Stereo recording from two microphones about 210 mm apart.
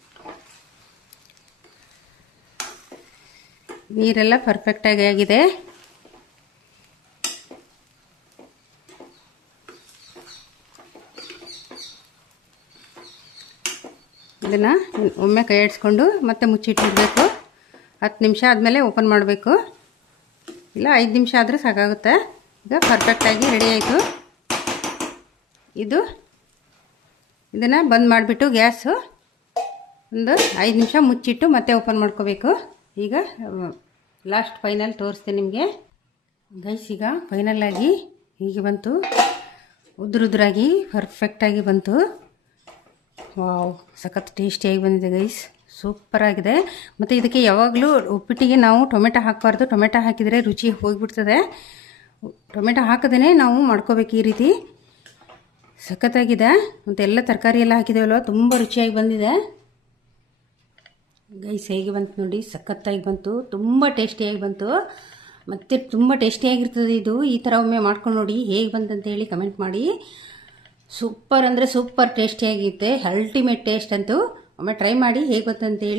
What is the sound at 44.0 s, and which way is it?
Speech, 50° left (ahead or behind).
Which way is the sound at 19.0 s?
60° left (ahead or behind).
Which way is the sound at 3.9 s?
55° left (ahead or behind).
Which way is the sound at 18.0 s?
55° left (ahead or behind).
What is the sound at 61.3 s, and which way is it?
A woman's voice, 25° right (ahead or behind).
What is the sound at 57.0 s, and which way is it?
Speech, 50° left (ahead or behind).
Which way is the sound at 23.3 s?
Centre (ahead or behind).